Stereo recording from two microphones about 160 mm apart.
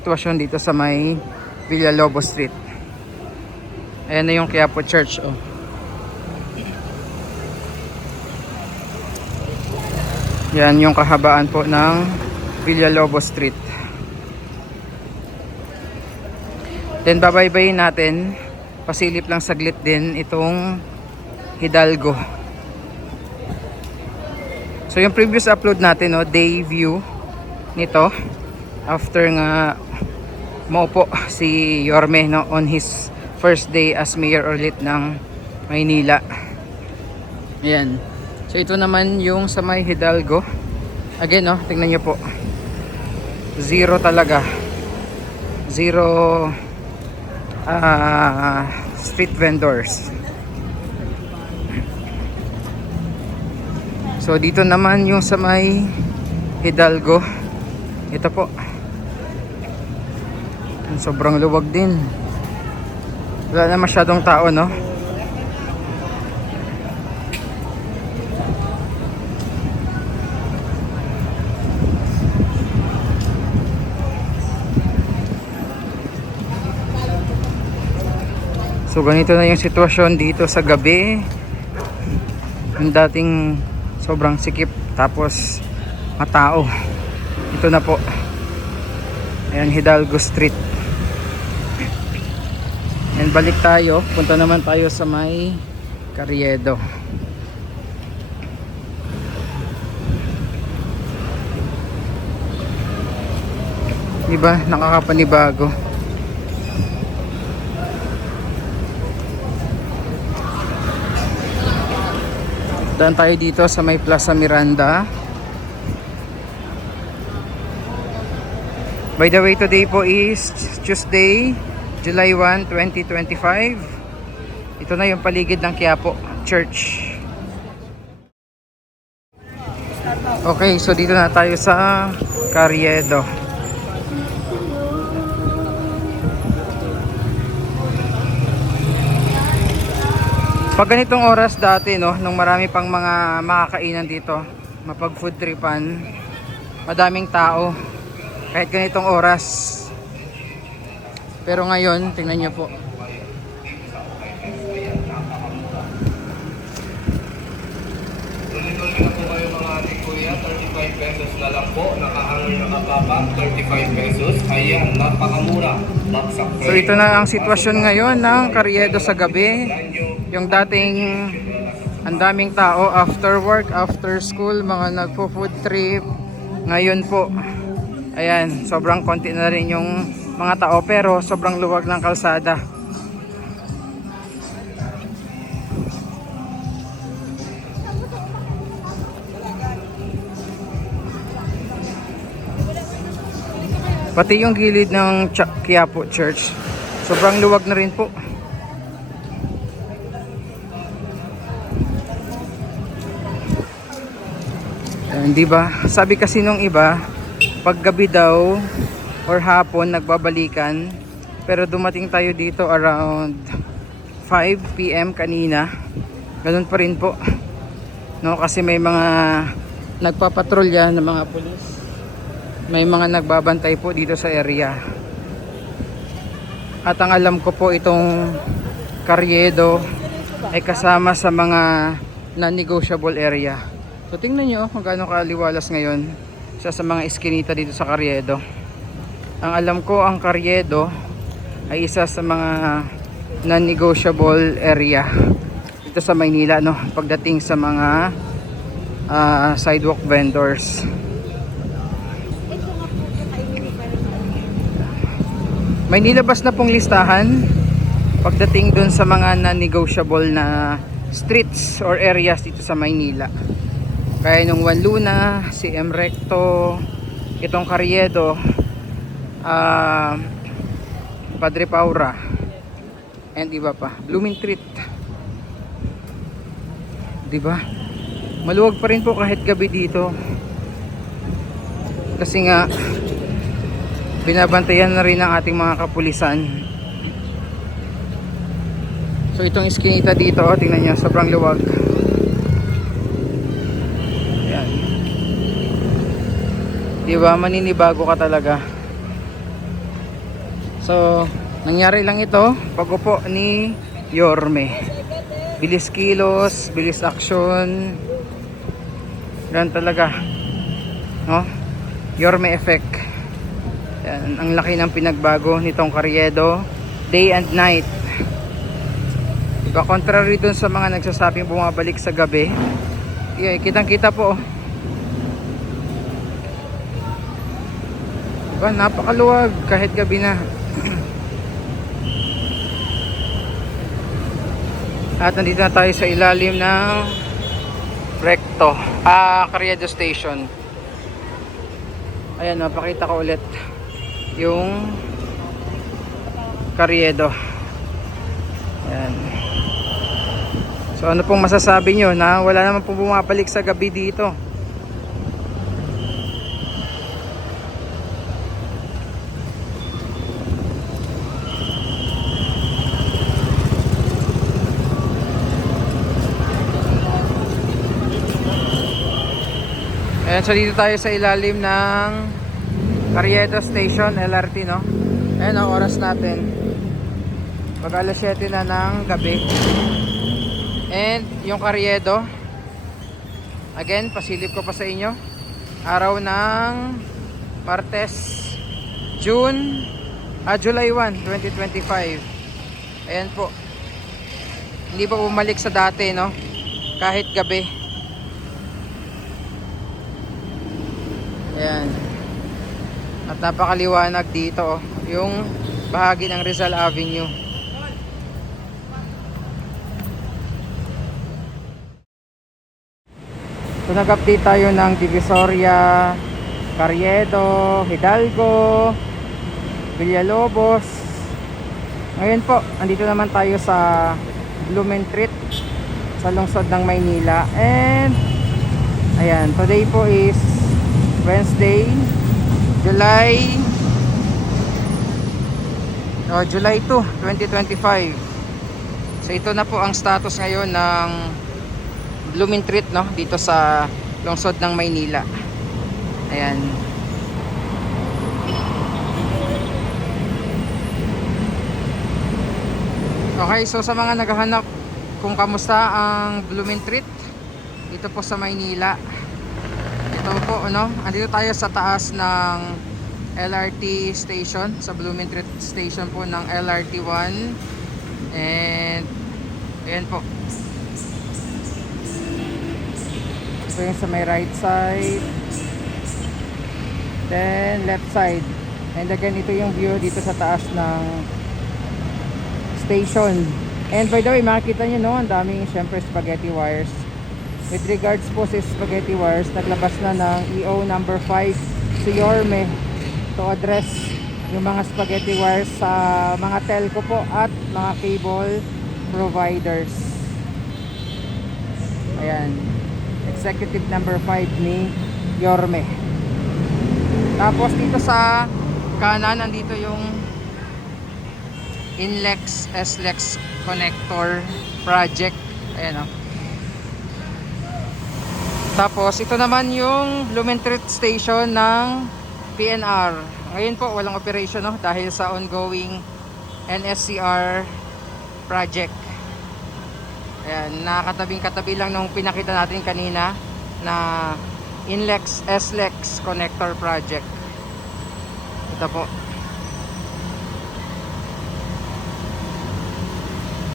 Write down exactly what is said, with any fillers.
Situasyon dito sa may Villalobos Street. Ayan na yung Quiapo Church, oh. Yan yung kahabaan po ng Villalobos Street. Then babaybayin natin, pasilip lang saglit din itong Hidalgo. So yung previous upload natin, no, day view nito after nga maupo si Yorme, no, on his first day as mayor ulit ng Maynila. Ayan. So ito naman yung sa may Hidalgo. Again, no, tingnan nyo po. Zero talaga. Zero uh, street vendors. So dito naman yung sa may Hidalgo. Ito po. Sobrang luwag din. Wala na masyadong tao, no? So ganito na yung sitwasyon dito sa gabi. Yung dating sobrang sikip tapos matao, ito na po. Ayan, Hidalgo Street. And balik tayo, punta naman tayo sa may Carriedo. Diba, nakakapanibago. Daan tayo dito sa may Plaza Miranda. By the way, today po is Tuesday, July first, twenty twenty-five. Ito na yung paligid ng Quiapo Church. Okay, so dito na tayo sa Carriedo. Pag ganitong oras dati, no, nung marami pang mga makakainan dito, mapag food tripan, madaming tao kahit ganitong oras. Pero ngayon, tingnan nyo po, thirty-five pesos na lang po, nakahangal na kababa, thirty-five pesos. Ayan, napakamura. So ito na ang sitwasyon ngayon ng Carriedo sa gabi. Yung dating ang daming tao after work, after school, mga nagpo-food trip. Ngayon po, ayan, sobrang konti na rin yung mga tao pero sobrang luwag ng kalsada. Pati yung gilid ng Quiapo Church, sobrang luwag na rin po. Hindi ba? Sabi kasi nung iba, pag gabi daw or hapon nagbabalikan, pero dumating tayo dito around five p m kanina. Ganun pa rin po. No, kasi may mga nagpapatrolya ng mga pulis. May mga nagbabantay po dito sa area. At ang alam ko po, itong Carriedo ay kasama sa mga non-negotiable area. So tingnan nyo kung gaano kaliwalas ngayon isa sa mga eskinita dito sa Carriedo. Ang alam ko, ang Carriedo ay isa sa mga non-negotiable area dito sa Maynila, no, pagdating sa mga uh, sidewalk vendors. May nilabas na pong listahan pagdating dun sa mga non-negotiable na streets or areas dito sa Maynila. Kaya nung Juan Luna, C M Recto, itong Carriedo, uh, Padre Paura, and iba pa. Blooming treat. Diba? Maluwag pa rin po kahit gabi dito. Kasi nga binabantayan na rin ng ating mga kapulisan. So itong iskinita dito, tingnan niyo, sobrang luwag. Ayan. Diba? Maninibago ka talaga. So nangyari lang ito pag-upo ni Yorme. Bilis kilos, bilis action. Yan talaga, no? Yorme effect. Yan, ang laki ng pinagbago nitong Carriedo, day and night. Diba, contrary dun sa mga nagsasabing bumabalik sa gabi. Yeah, kitang kita po. Diba, napakaluwag kahit gabi na. At nandito na tayo sa ilalim ng Recto, ah, Carriedo Station. Ayan, napakita ko ulit yung Carriedo. Ayan. So ano pong masasabi nyo na wala naman pong bumabalik sa gabi dito? Ayan, so dito tayo sa ilalim ng Carriedo Station, L R T, no? Ayan ang oras natin, pag alas siyete na ng gabi. And yung Carriedo, again, pasilip ko pa sa inyo, araw ng Martes, June ah, July first, twenty twenty-five. Ayan po, hindi pa bumalik sa dati, no? Kahit gabi. Ayan. At napakaliwanag dito, oh, yung bahagi ng Rizal Avenue. So nag-update tayo ng Divisoria, Carriedo, Hidalgo, Villalobos. Ngayon po, andito naman tayo sa Blooming Treat sa lungsod ng Maynila. And ayan, today po is Wednesday, July oh, July second, twenty twenty-five. So ito na po ang status ngayon ng Blooming Treat, no, dito sa lungsod ng Maynila. Ayan. Okay, so sa mga naghahanap kung kamusta ang Blooming Treat dito po sa Maynila, ito po, ano, andito tayo sa taas ng L R T station, sa Blooming Treat station po ng L R T one. And ayan po, ito yung sa may right side, then left side. And again, ito yung view dito sa taas ng station. And by the way, makikita nyo, no, ang daming syempre spaghetti wires. With regards po sa spaghetti wires, naglabas na ng E O number five si Yorme to address yung mga spaghetti wires sa mga telco po at mga cable providers. Ayan, executive number five ni Yorme. Tapos dito sa kanan, nandito yung Inlex S Lex connector project. Ayan, o. Tapos ito naman yung Blooming Treat station ng P N R. Ngayon po walang operation, no, dahil sa ongoing N S C R project. Ayan, nakatabing katabi lang nung pinakita natin kanina na Inlex S Lex connector project. Ito po.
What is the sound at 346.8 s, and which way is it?
Speech, 10° left (ahead or behind).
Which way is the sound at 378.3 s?
15° left (ahead or behind).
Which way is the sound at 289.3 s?
35° left (ahead or behind).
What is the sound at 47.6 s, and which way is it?
Speech, 10° left (ahead or behind).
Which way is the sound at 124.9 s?
15° left (ahead or behind).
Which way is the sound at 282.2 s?
20° left (ahead or behind).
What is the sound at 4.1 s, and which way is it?
Speech, 5° left (ahead or behind).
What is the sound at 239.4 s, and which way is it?
Speech, 5° left (ahead or behind).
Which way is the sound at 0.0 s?
5° left (ahead or behind).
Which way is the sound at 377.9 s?
10° left (ahead or behind).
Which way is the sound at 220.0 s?
30° left (ahead or behind).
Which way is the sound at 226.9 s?
20° left (ahead or behind).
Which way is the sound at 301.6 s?
25° left (ahead or behind).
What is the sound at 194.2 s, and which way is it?
Speech, 15° left (ahead or behind).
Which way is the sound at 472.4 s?
Centre (ahead or behind).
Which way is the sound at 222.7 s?
35° left (ahead or behind).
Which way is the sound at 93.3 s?
15° left (ahead or behind).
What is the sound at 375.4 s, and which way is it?
Speech, 25° left (ahead or behind).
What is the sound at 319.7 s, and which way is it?
Speech, 15° left (ahead or behind).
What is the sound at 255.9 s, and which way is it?
Speech, 20° left (ahead or behind).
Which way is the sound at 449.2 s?
Centre (ahead or behind).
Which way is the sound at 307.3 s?
20° left (ahead or behind).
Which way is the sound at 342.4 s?
10° right (ahead or behind).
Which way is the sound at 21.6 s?
10° left (ahead or behind).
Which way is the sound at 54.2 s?
20° left (ahead or behind).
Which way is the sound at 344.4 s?
10° left (ahead or behind).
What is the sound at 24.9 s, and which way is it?
Speech, 10° left (ahead or behind).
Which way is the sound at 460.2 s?
5° left (ahead or behind).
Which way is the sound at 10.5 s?
15° left (ahead or behind).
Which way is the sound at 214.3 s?
15° left (ahead or behind).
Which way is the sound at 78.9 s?
15° left (ahead or behind).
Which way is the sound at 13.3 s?
15° left (ahead or behind).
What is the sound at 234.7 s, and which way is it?
Speech, 20° left (ahead or behind).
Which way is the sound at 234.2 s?
30° left (ahead or behind).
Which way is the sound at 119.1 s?
15° left (ahead or behind).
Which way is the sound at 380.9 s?
Centre (ahead or behind).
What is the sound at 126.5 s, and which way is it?
Speech, 15° left (ahead or behind).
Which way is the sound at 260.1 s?
15° left (ahead or behind).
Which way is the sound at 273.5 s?
20° left (ahead or behind).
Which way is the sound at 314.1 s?
15° left (ahead or behind).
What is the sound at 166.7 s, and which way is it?
Speech, 15° left (ahead or behind).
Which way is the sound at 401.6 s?
25° left (ahead or behind).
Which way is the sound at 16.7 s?
10° left (ahead or behind).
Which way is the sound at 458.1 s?
10° left (ahead or behind).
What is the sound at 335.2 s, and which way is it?
Speech, 15° left (ahead or behind).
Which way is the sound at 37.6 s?
25° left (ahead or behind).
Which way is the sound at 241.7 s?
10° left (ahead or behind).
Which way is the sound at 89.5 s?
15° left (ahead or behind).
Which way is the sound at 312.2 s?
15° left (ahead or behind).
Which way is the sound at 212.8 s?
20° left (ahead or behind).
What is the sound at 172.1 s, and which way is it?
Speech, 20° left (ahead or behind).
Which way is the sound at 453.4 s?
15° left (ahead or behind).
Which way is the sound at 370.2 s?
5° left (ahead or behind).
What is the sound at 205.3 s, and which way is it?
Speech, 15° left (ahead or behind).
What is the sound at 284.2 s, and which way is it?
Speech, 20° left (ahead or behind).